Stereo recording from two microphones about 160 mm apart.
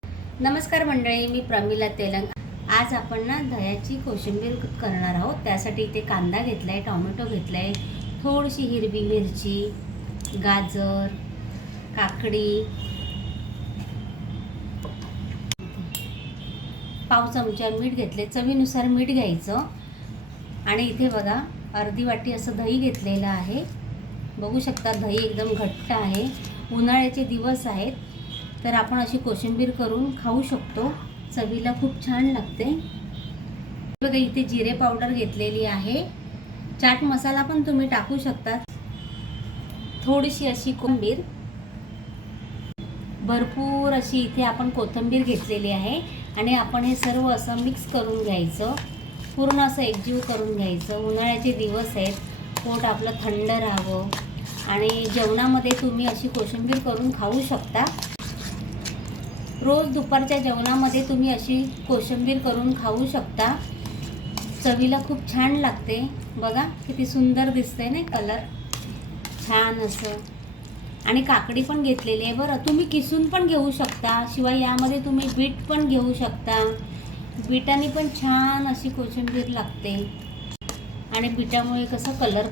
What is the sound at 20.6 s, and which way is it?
A woman's voice, 65° left (ahead or behind).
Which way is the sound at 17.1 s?
50° left (ahead or behind).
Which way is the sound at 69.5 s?
50° left (ahead or behind).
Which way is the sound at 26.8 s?
55° left (ahead or behind).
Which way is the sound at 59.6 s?
55° left (ahead or behind).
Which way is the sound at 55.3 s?
45° left (ahead or behind).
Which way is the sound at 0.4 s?
60° left (ahead or behind).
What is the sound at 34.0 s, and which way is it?
A woman's voice, 70° left (ahead or behind).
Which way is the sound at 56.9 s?
50° left (ahead or behind).